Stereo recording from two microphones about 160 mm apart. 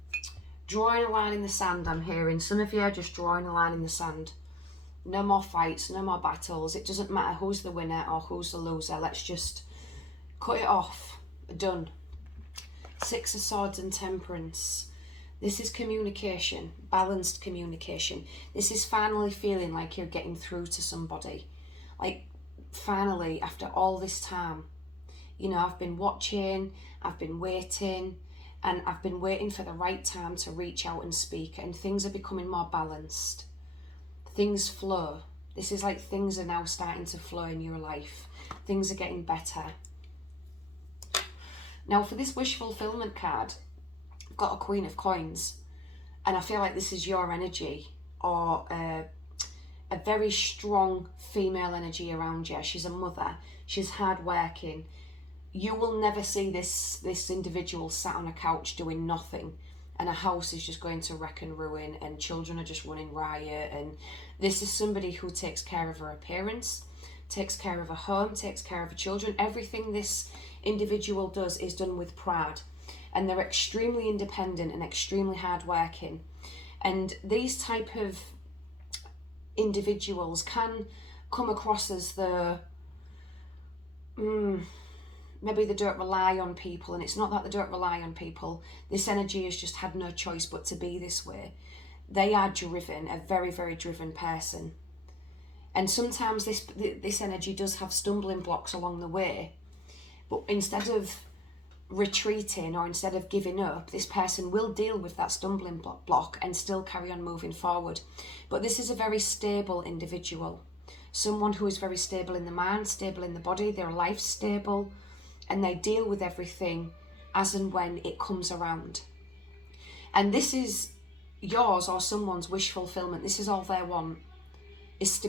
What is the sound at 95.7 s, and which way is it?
A woman's voice, 35° left (ahead or behind).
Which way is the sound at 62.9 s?
35° left (ahead or behind).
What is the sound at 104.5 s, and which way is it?
Speech, 35° left (ahead or behind).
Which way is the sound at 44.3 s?
35° left (ahead or behind).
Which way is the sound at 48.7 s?
35° left (ahead or behind).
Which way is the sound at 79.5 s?
35° left (ahead or behind).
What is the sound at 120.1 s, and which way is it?
Speech, 35° left (ahead or behind).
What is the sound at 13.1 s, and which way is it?
Speech, 40° left (ahead or behind).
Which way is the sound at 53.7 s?
30° left (ahead or behind).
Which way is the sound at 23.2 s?
40° left (ahead or behind).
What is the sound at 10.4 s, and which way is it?
Speech, 35° left (ahead or behind).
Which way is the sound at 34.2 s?
35° left (ahead or behind).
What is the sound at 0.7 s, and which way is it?
Speech, 45° left (ahead or behind).